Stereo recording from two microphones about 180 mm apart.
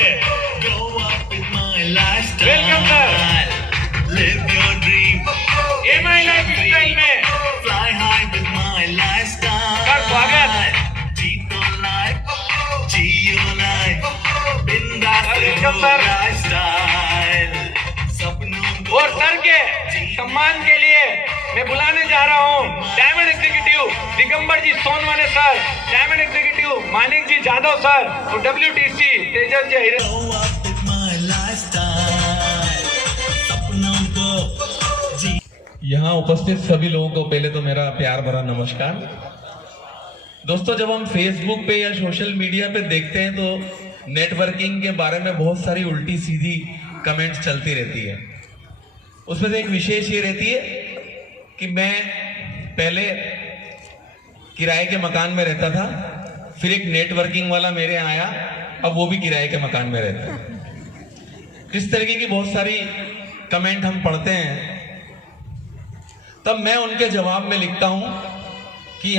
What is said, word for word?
Go up with my lifestyle. Welcome sir. Live your dream. ये my lifestyle में. Fly high with my lifestyle. Sir स्वागत. जीतो life, जियो life. बिंदास रहो lifestyle. सपनों को. और सर के सम्मान के लिए मैं बुलाने जा रहा हूँ डायमंड एग्जीक्यूटिव दिगंबर जी Sonawane sir, diamond executive Manik जी जादव सर और डब्ल्यूटीसी तेजस जी हिरे। यहाँ उपस्थित सभी लोगों को पहले तो मेरा प्यार भरा नमस्कार। दोस्तों, जब हम फेसबुक पे या सोशल मीडिया पे देखते हैं तो नेटवर्किंग के बारे में बहुत सारी उल्टी सीधी कमेंट्स चलती रहती है। उसमें से एक विशेष ये रहती है कि मैं पहले किराए के मकान में रहता था, फिर एक नेटवर्किंग वाला मेरे आया, अब वो भी किराए के मकान में रहता है। इस तरीके की बहुत सारी कमेंट हम पढ़ते हैं, तब मैं उनके जवाब में लिखता हूं कि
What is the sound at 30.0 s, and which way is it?
Music, 40° right (ahead or behind).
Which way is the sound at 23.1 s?
Centre (ahead or behind).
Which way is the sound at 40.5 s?
45° right (ahead or behind).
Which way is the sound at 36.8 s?
50° left (ahead or behind).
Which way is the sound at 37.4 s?
45° right (ahead or behind).